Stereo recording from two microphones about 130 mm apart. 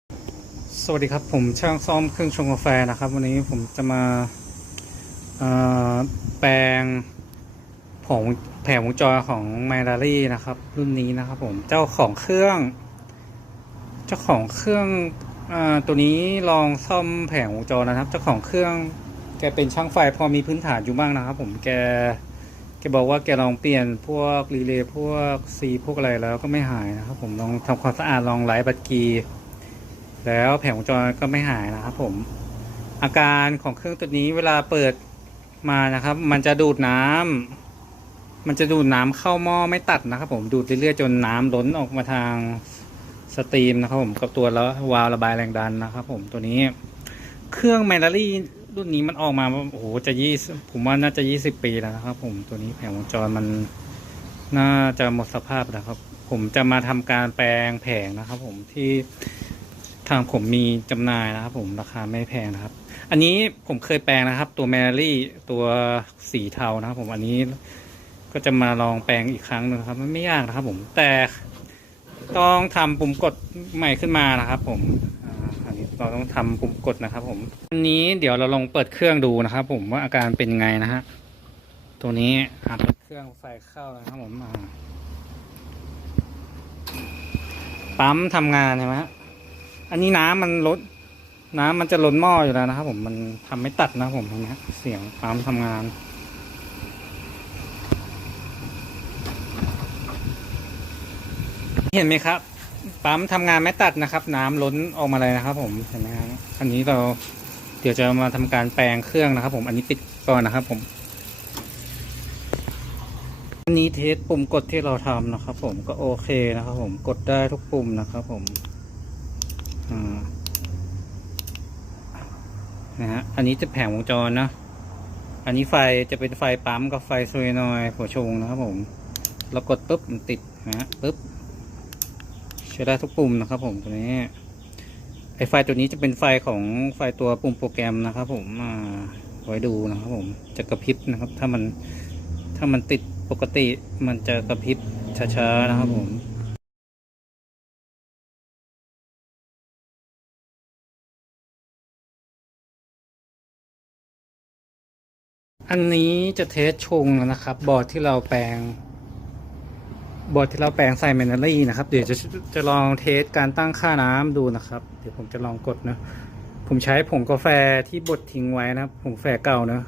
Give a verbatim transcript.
สวัสดีครับผมช่างซ่อมเครื่องชงกาแฟนะครับวันนี้ผมจะมาแปลงผงแผงวงจรของ Maillary นะครับรุ่นนี้นะครับผมเจ้าของเครื่องเจ้าของเครื่องตัวนี้ลองซ่อมแผงวงจรนะครับเจ้าของเครื่องแกเป็นช่างไฟพอมีพื้นฐานอยู่บ้างนะครับผมแกแกบอกว่าแกลองเปลี่ยนพวกรีเลย์พวกซีพวกอะไรแล้วก็ไม่หายนะครับผมลองทำความสะอาดลองไล่บัตรกีแล้วแผงวงจรก็ไม่หายนะครับผมอาการของเครื่องตัวนี้เวลาเปิดมานะครับมันจะดูดน้ำมันจะดูดน้ำเข้าหม้อไม่ตัดนะครับผมดูดเรื่อยๆจนน้ำล้นออกมาทางสตรีมนะครับผมกับตัวแล้ววาล์วระบายแรงดันนะครับผมตัวนี้เครื่อง Maillary รุ่นนี้มันออกมาโอ้โหจะยี่สิบผมว่าน่าจะยี่สิบปีแล้วนะครับผมตัวนี้แผงวงจรมันน่าจะหมดสภาพแล้วครับผมจะมาทำการแปลงแผงนะครับผมที่ทางผมมีจำหน่ายนะครับผมราคาไม่แพงนะครับอันนี้ผมเคยแปลงนะครับตัว Maillary ตัวสีเทานะครับผมอันนี้ก็จะมาลองแปลงอีกครั้งนึงครับมันไม่ยากนะครับผมแต่ต้องทำปุ่มกดใหม่ขึ้นมานะครับผมอันนี้เราต้องทำปุ่มกดนะครับผมอันนี้เดี๋ยวเราลองเปิดเครื่องดูนะครับผมว่าอาการเป็นยังไงนะฮะตัวนี้หัดเครื่องไฟเข้านะครับผมปั๊มทำงานใช่ไหมฮะอันนี้น้ำมันลดน้ำมันจะล้นหม้ออยู่แล้วนะครับผมมันทำไม่ตัดนะผมตรงนี้เสียงปั๊มทำงานเห็นไหมครับปั๊มทำงานไม่ตัดนะครับน้ำล้นออกมาเลยนะครับผมเห็นไหมครับอันนี้เราเดี๋ยวจะมาทำการแปลงเครื่องนะครับผมอันนี้ปิดก่อนนะครับผมอันนี้เทสปุ่มกดที่เราทำนะครับผมก็โอเคนะครับผมกดได้ทุกปุ่มนะครับผมนะฮะอันนี้จะแผงวงจรนะอันนี้ไฟจะเป็นไฟปั๊มกับไฟโซเลนอยด์หัวชงนะครับผมเรากดปุ๊บมันติดนะฮะปุ๊บใช้ได้ทุกปุ่มนะครับผมตัวนี้ไอไฟตัวนี้จะเป็นไฟของไฟตัวปุ่มโปรแกรมนะครับผมอ่าไว้ดูนะครับผมจะกระพริบนะครับถ้ามันถ้ามันติดปกติมันจะกระพริบช้าๆนะครับผมอันนี้จะเทสชงนะครับบอร์ดที่เราแปลงบอร์ดที่เราแปลงใส่ Maillary นะครับเดี๋ยวจะจะลองเทสการตั้งค่าน้ำดูนะครับเดี๋ยวผมจะลองกดนะผมใช้ผงกาแฟที่บดทิ้งไว้นะผงกาแฟเก่านะ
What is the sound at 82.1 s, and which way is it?
Speech, centre (ahead or behind).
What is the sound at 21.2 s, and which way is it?
Speech, 10° left (ahead or behind).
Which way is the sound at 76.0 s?
10° left (ahead or behind).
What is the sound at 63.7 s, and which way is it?
Speech, 15° left (ahead or behind).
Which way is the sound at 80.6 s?
15° right (ahead or behind).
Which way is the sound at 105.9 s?
20° left (ahead or behind).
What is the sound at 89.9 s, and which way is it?
A man's voice, 15° left (ahead or behind).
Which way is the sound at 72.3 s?
20° left (ahead or behind).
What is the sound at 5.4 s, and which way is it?
Speech, 15° left (ahead or behind).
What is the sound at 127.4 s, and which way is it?
Speech, 15° left (ahead or behind).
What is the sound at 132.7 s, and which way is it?
Speech, 10° left (ahead or behind).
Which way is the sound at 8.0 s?
15° left (ahead or behind).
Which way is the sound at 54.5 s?
20° left (ahead or behind).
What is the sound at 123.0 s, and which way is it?
Speech, 10° left (ahead or behind).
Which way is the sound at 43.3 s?
10° left (ahead or behind).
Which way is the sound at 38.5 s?
15° left (ahead or behind).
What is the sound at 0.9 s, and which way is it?
Speech, 20° left (ahead or behind).